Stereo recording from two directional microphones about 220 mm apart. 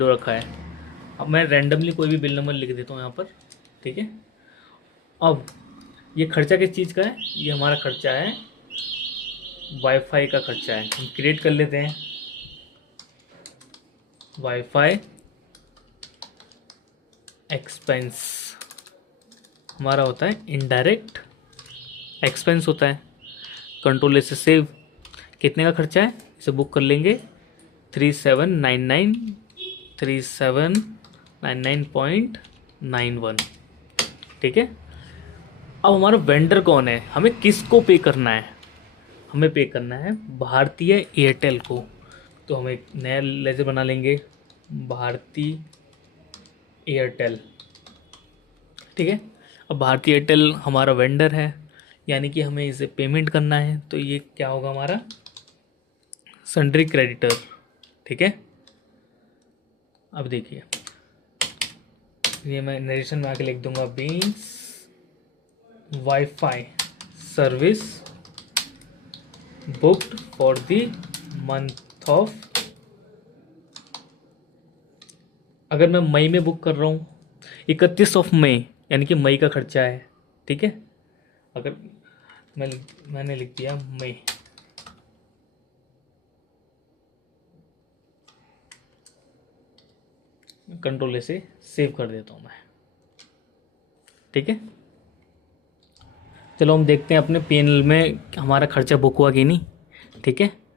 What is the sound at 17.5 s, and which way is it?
Speech, 50° left (ahead or behind).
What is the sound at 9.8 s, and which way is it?
Speech, 50° left (ahead or behind).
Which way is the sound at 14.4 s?
50° left (ahead or behind).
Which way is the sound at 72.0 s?
50° left (ahead or behind).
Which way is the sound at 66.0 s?
50° left (ahead or behind).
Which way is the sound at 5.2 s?
50° left (ahead or behind).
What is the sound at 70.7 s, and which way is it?
Speech, 50° left (ahead or behind).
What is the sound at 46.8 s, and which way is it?
Speech, 50° left (ahead or behind).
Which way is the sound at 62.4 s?
45° left (ahead or behind).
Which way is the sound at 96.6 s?
40° left (ahead or behind).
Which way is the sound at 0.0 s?
50° left (ahead or behind).